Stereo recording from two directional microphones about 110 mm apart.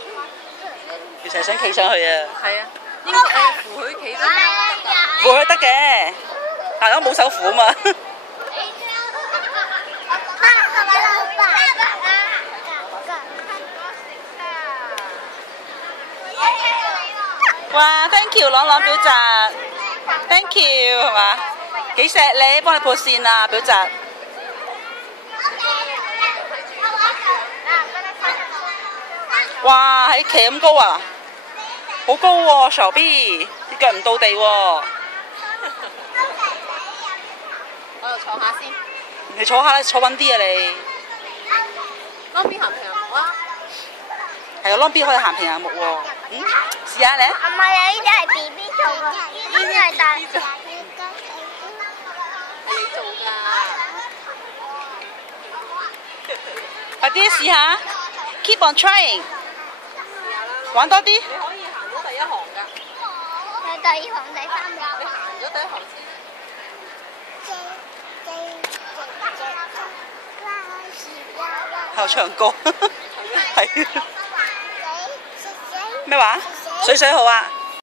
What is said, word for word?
其實想企上去啊！係啊，應該誒扶佢企得，扶佢得嘅，但係我冇手扶啊嘛。哇 ！Thank you， 朗朗表侄 ，Thank you 係嘛？幾錫你，幫你撥線啊，表侄。哇！喺企咁高啊，好高喎，傻 B， 啲腳唔到地喎。我度坐下先。你坐下啦，坐穩啲啊你。啷邊行平衡木啊？係啊，啷邊可以行平衡木喎。嗯，試下你。唔係啊，呢啲係 B B 做㗎，呢啲係大。係你做㗎。快啲試下 ，keep on trying。玩多啲。你可以行咗第一行㗎。係第二行、第三行。你行咗第一行先。喺度唱歌。係。咩話？水水好啊！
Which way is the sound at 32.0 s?
30° right (ahead or behind).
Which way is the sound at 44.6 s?
30° right (ahead or behind).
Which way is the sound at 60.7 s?
45° right (ahead or behind).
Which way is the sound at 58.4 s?
45° right (ahead or behind).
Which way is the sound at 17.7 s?
40° right (ahead or behind).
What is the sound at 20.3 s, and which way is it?
A woman's voice, 40° right (ahead or behind).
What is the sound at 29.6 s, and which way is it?
A woman's voice, 35° right (ahead or behind).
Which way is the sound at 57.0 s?
45° right (ahead or behind).